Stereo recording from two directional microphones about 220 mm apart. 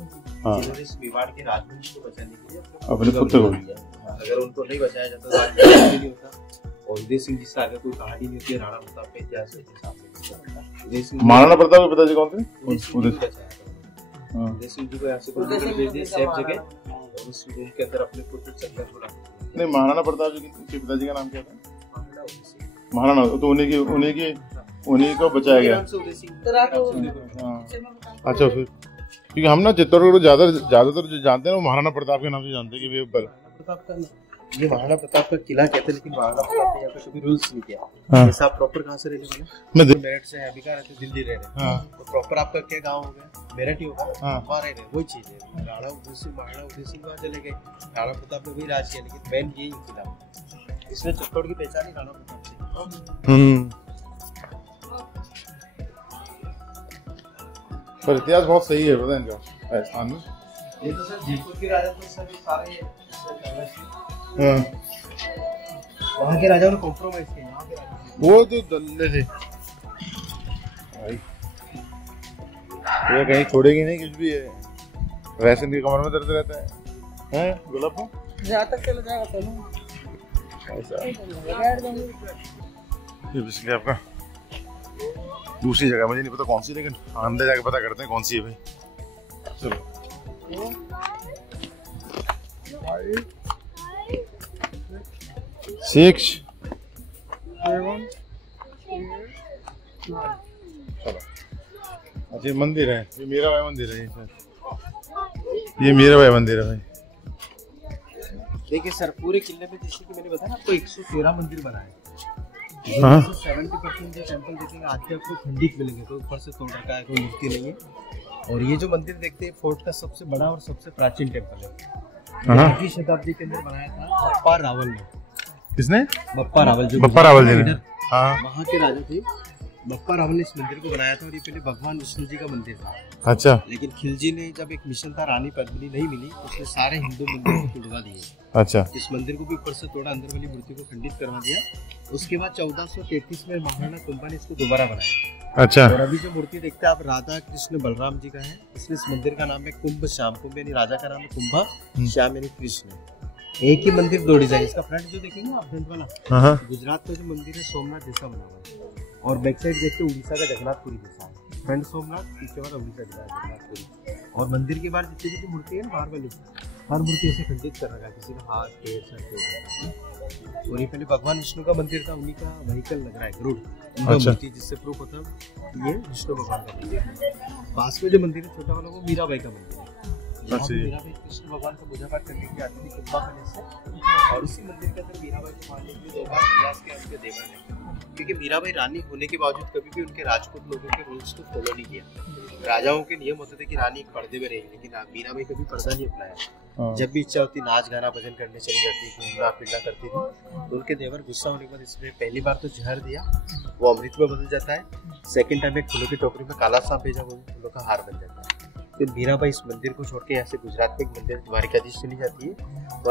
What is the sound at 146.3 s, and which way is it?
Speech, 50° left (ahead or behind).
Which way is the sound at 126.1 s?
35° left (ahead or behind).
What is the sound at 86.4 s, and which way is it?
Speech, 30° right (ahead or behind).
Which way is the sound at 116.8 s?
55° left (ahead or behind).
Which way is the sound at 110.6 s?
55° left (ahead or behind).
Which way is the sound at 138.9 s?
45° left (ahead or behind).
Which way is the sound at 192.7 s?
35° right (ahead or behind).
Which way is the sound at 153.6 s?
55° left (ahead or behind).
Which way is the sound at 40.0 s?
45° right (ahead or behind).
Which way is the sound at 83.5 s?
5° right (ahead or behind).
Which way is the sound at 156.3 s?
15° left (ahead or behind).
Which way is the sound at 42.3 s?
45° right (ahead or behind).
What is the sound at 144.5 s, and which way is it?
Speech, 50° left (ahead or behind).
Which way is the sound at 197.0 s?
40° right (ahead or behind).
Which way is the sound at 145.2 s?
5° left (ahead or behind).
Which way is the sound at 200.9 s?
50° right (ahead or behind).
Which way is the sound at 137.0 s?
Centre (ahead or behind).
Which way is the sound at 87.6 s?
Centre (ahead or behind).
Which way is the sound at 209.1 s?
50° right (ahead or behind).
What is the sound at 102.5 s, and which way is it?
Speech, 20° right (ahead or behind).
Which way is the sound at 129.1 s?
45° left (ahead or behind).